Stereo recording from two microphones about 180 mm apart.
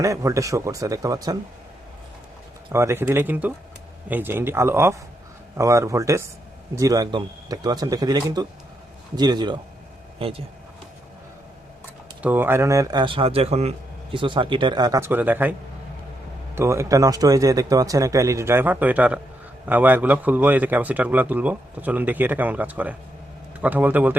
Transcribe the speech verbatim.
মানে voltage show করছে দেখতে পাচ্ছেন। আবার রেখে দিলে কিন্তু এই যে ইন্ডি আলো অফ, আবার ভোল্টেজ জিরো একদম দেখতে পাচ্ছেন, রেখে দিলে কিন্তু জিরো জিরো এই যে। তো আয়রনের সাহায্যে এখন কিছু সার্কিটের কাজ করে দেখাই। তো একটা নষ্ট হয়ে যে দেখতে পাচ্ছেন একটা এলইডি ড্রাইভার, তো এটার ওয়্যারগুলো খুলবো, এই যে ক্যাপাসিটারগুলো তুলবো। তো চলুন দেখি এটা কেমন কাজ করে। কথা বলতে বলতে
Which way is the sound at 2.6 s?
15° right (ahead or behind).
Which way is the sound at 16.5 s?
15° right (ahead or behind).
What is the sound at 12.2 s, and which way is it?
A man's voice, 10° right (ahead or behind).